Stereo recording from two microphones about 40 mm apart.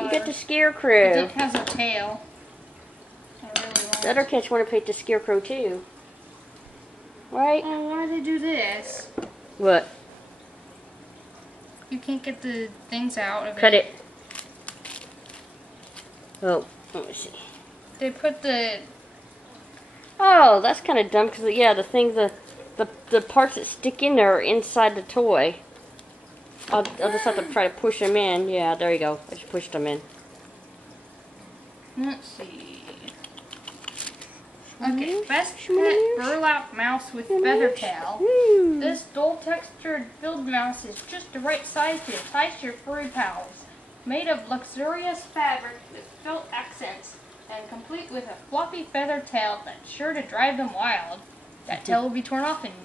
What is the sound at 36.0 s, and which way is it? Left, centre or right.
A woman's voice, centre.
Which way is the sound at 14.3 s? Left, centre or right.
Left.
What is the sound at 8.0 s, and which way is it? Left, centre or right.
A woman's voice, right.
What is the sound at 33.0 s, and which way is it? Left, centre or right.
Typing, left.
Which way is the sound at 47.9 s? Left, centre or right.
Left.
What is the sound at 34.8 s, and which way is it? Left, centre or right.
Speech, centre.